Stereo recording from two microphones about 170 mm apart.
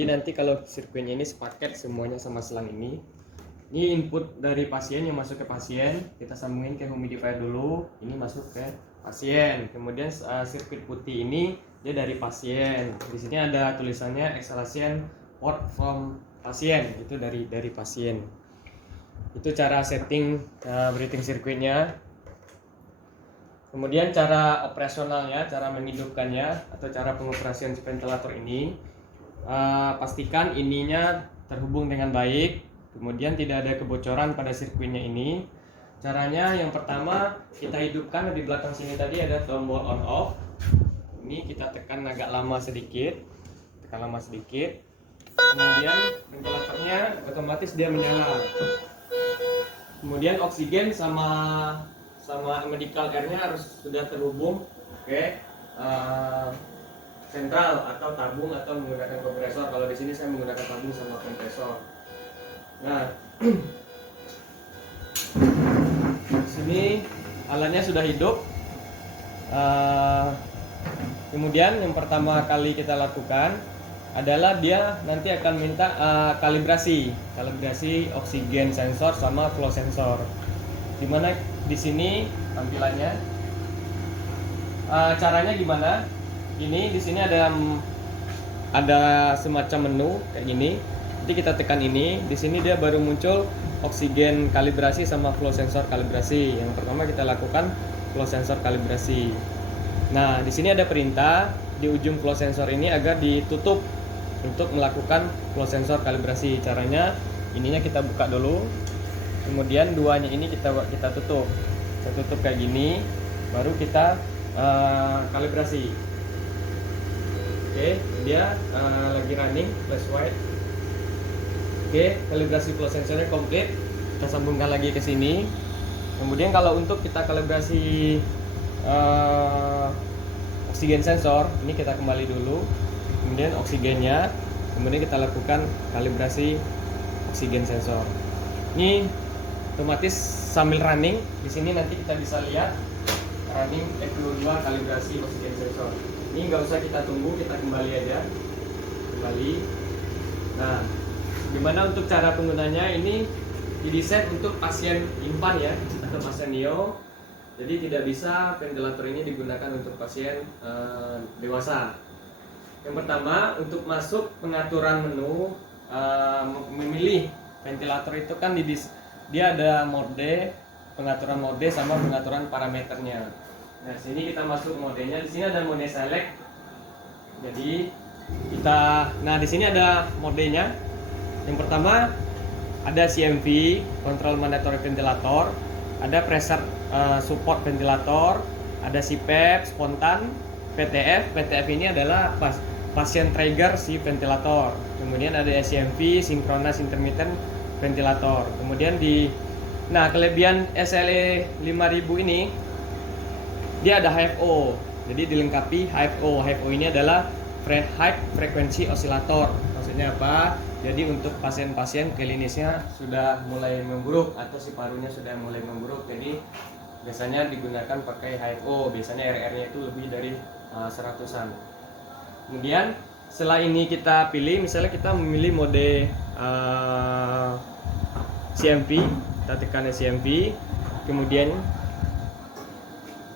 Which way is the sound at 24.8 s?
35° left (ahead or behind).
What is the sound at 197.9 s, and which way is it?
Speech, 55° left (ahead or behind).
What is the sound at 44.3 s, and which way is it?
Speech, 50° left (ahead or behind).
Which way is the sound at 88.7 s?
35° left (ahead or behind).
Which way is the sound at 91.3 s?
35° left (ahead or behind).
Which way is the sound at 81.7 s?
35° left (ahead or behind).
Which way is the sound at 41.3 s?
45° left (ahead or behind).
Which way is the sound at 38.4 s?
35° left (ahead or behind).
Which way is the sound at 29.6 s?
40° left (ahead or behind).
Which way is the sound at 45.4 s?
15° left (ahead or behind).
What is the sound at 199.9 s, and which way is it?
Speech, 55° left (ahead or behind).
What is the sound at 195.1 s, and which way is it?
Speech, 60° left (ahead or behind).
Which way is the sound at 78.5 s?
40° left (ahead or behind).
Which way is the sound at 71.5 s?
40° left (ahead or behind).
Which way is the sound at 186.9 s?
45° left (ahead or behind).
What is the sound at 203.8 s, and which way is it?
Speech, 55° left (ahead or behind).